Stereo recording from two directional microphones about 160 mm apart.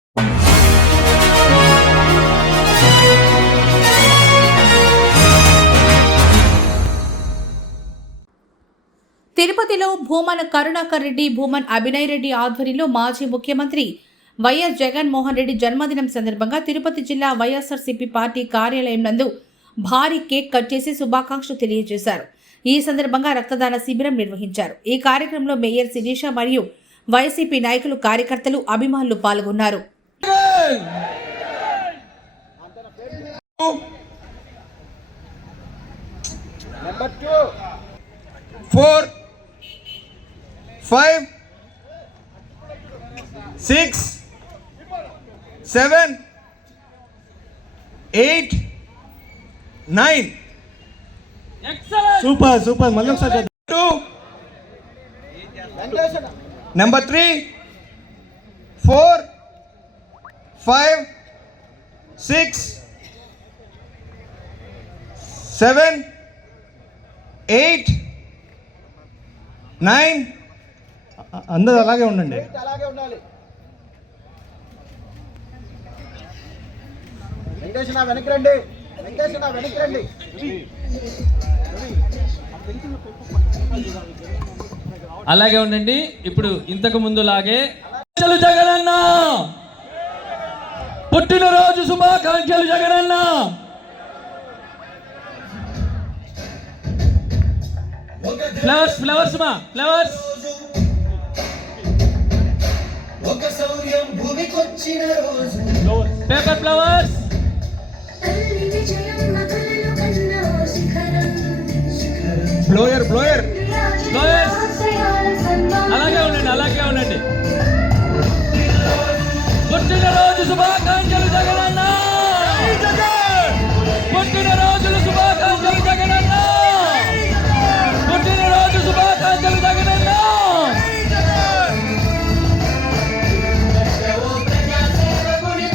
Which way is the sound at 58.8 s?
15° left (ahead or behind).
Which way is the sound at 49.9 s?
5° left (ahead or behind).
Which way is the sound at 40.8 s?
10° left (ahead or behind).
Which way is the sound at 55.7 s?
45° left (ahead or behind).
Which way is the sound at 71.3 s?
15° left (ahead or behind).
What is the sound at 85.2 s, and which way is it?
A man's voice, 20° left (ahead or behind).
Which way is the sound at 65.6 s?
15° left (ahead or behind).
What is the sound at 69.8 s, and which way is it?
A man's voice, 15° left (ahead or behind).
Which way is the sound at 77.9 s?
55° left (ahead or behind).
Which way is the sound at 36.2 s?
40° left (ahead or behind).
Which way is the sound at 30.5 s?
20° right (ahead or behind).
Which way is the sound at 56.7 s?
15° left (ahead or behind).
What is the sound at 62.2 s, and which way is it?
A man's voice, 15° left (ahead or behind).